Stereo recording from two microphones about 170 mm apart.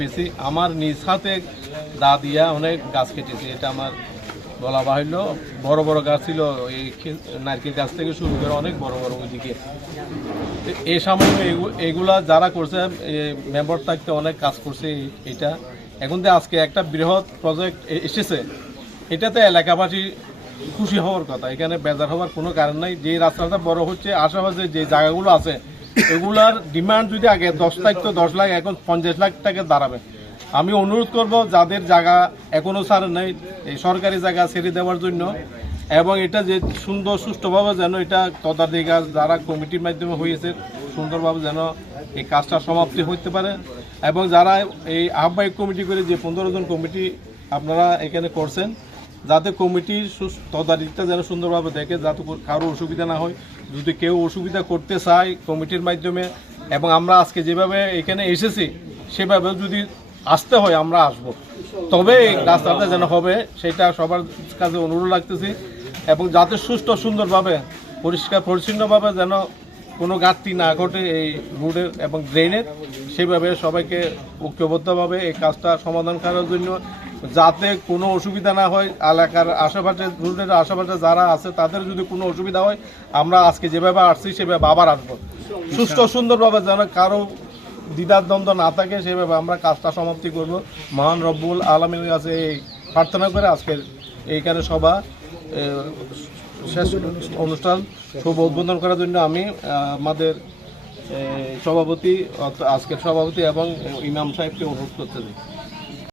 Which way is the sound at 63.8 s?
5° left (ahead or behind).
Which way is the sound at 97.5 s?
15° left (ahead or behind).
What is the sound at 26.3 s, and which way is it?
A man's voice, 5° left (ahead or behind).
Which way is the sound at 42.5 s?
10° left (ahead or behind).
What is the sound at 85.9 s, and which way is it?
A man's voice, 20° left (ahead or behind).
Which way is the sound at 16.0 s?
Centre (ahead or behind).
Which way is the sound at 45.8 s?
10° right (ahead or behind).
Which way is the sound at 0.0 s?
Centre (ahead or behind).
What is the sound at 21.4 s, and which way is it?
Speech, centre (ahead or behind).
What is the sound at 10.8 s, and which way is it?
Speech, 5° left (ahead or behind).